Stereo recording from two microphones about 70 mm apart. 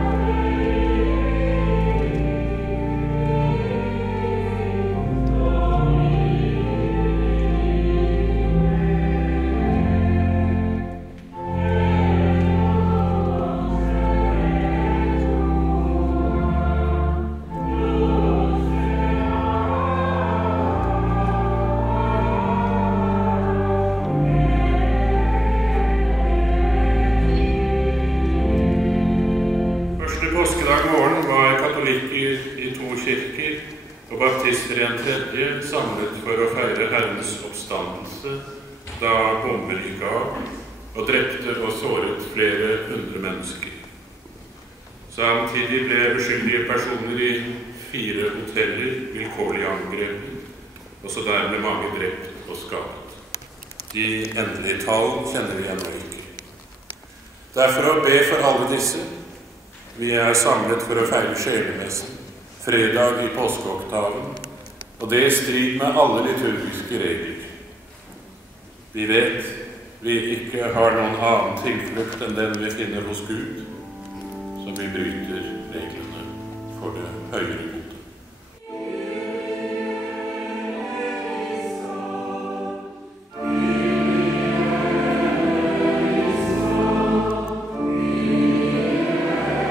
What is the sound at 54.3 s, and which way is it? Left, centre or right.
A man's voice, right.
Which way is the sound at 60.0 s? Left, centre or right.
Right.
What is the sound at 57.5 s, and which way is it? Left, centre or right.
A man's voice, right.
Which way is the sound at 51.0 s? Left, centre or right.
Right.